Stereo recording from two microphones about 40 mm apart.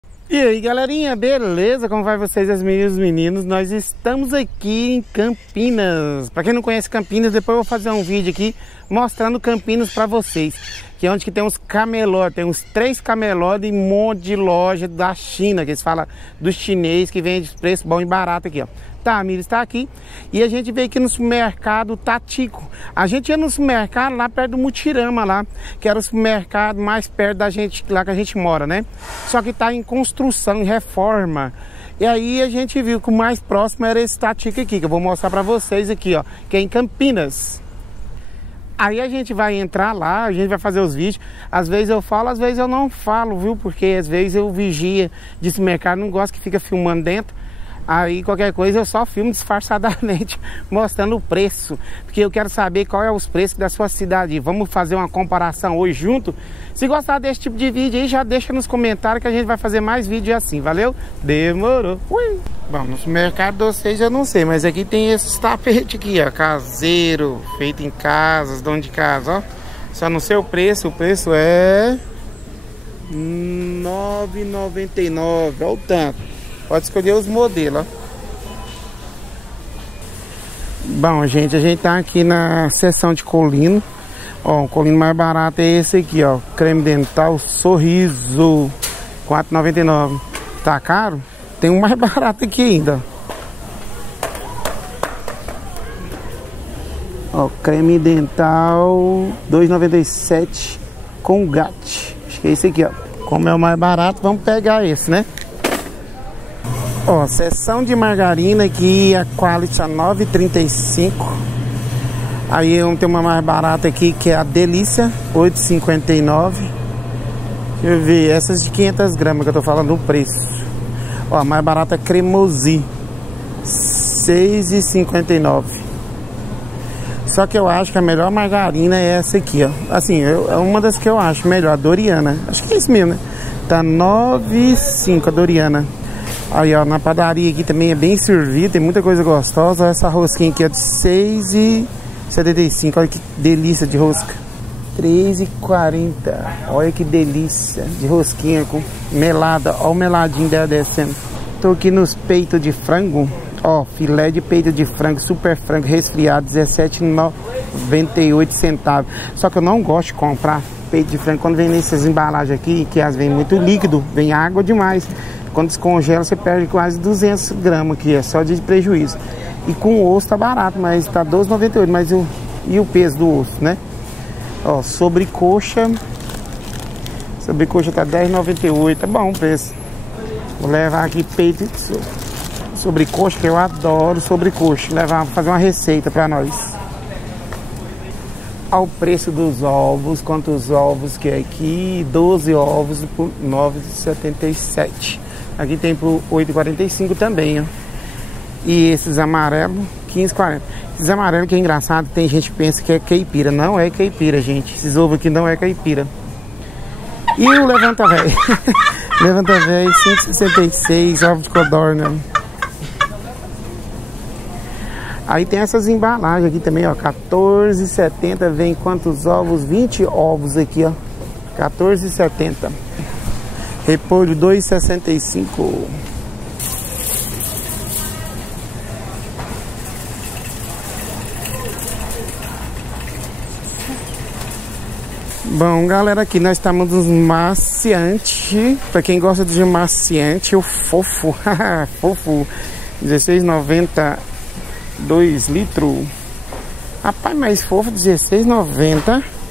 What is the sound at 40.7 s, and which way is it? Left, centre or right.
Speech, right.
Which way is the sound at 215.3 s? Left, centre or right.
Right.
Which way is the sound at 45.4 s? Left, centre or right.
Right.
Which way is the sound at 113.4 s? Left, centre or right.
Right.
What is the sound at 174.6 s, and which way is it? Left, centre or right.
Speech, centre.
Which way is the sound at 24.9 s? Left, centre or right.
Right.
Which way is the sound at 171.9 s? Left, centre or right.
Right.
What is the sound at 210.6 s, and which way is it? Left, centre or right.
Speech, right.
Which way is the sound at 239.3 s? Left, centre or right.
Right.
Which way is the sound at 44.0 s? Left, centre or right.
Right.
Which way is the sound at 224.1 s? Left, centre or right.
Right.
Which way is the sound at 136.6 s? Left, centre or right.
Right.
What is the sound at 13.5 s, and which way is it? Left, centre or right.
Speech, right.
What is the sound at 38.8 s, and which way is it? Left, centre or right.
Speech, right.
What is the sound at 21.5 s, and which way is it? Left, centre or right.
Speech, centre.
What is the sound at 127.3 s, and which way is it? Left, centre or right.
Speech, right.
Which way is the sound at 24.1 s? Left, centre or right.
Right.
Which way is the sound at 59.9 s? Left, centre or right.
Right.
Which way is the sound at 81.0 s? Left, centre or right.
Right.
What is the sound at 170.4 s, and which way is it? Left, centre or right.
Speech, right.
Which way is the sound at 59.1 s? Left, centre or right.
Right.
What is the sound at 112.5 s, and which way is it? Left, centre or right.
Speech, right.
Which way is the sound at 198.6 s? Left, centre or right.
Right.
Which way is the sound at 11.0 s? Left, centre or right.
Right.